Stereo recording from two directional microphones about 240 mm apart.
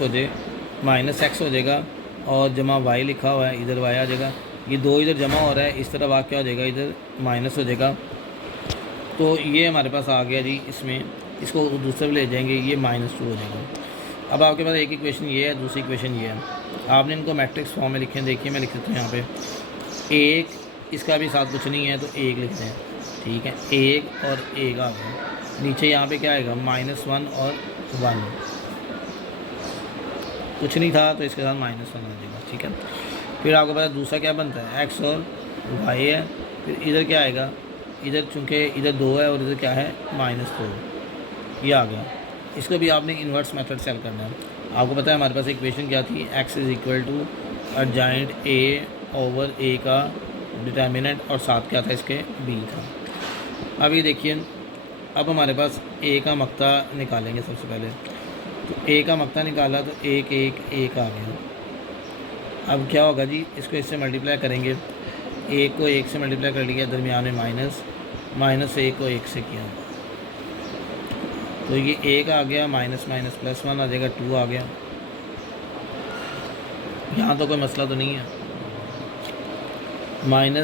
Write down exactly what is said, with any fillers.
हो जाए minus x हो जाएगा और जमा वाई लिखा हुआ है इधर वाई आ जाएगा। ये दो इधर जमा हो रहा है, इस तरफ आ क्या हो जाएगा इधर माइनस हो जाएगा। तो ये हमारे पास आ गया जी, इसमें इसको दूसरे पे ले जाएंगे ये माइनस टू हो जाएगा। अब आपके पास एक इक्वेशन ये है, दूसरी इक्वेशन ये है, आपने इनको मैट्रिक्स फॉर्म में लिखे। देखिए मैं लिख देता हूँ यहाँ पे एक, इसका भी साथ कुछ नहीं है तो एक लिखते हैं, ठीक है। एक और एक आ गया, नीचे यहाँ पे क्या आएगा माइनस वन और वन, कुछ नहीं था तो इसके साथ माइनस वन आ जाएगा, ठीक है। फिर आपको पता है दूसरा क्या बनता है एक्स और वाई है, फिर इधर क्या आएगा, इधर चूँकि इधर दो है और इधर क्या है माइनस दो, ये आ गया। इसको भी आपने इन्वर्स मेथड से हल करना है। आपको पता है हमारे पास इक्वेशन क्या थी, x is equal to adjoint A over ए का डिटर्मिनेंट और साथ क्या था इसके बी था। अब ये देखिए, अब हमारे पास ए का मक्ता निकालेंगे सबसे पहले। तो ए का मक्ता निकाला तो एक एक एक आ गया। अब क्या होगा जी, इसको इससे मल्टीप्लाई करेंगे, एक को एक से मल्टीप्लाई कर लिया, दरमियान में माइनस, माइनस एक को एक से किया तो ये एक आ गया, माइनस माइनस प्लस वन आ जाएगा, टू आ गया। यहाँ तो कोई मसला तो नहीं है, माइनस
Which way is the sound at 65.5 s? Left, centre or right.
Left.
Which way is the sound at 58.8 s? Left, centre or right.
Left.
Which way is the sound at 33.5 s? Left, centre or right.
Left.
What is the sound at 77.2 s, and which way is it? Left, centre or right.
Speech, left.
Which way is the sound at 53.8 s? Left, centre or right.
Left.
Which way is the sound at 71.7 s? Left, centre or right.
Left.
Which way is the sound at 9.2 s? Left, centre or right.
Left.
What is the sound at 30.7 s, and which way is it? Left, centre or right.
Speech, left.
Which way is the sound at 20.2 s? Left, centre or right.
Left.